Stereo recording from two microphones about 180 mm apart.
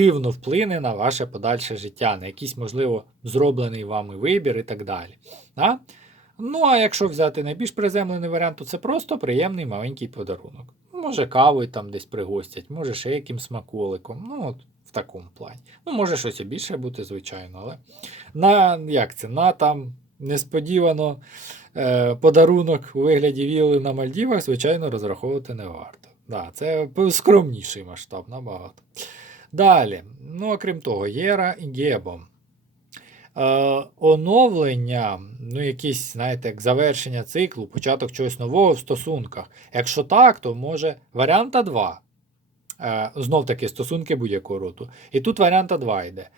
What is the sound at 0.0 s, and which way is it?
Speech, 35° right (ahead or behind).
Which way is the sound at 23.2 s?
40° right (ahead or behind).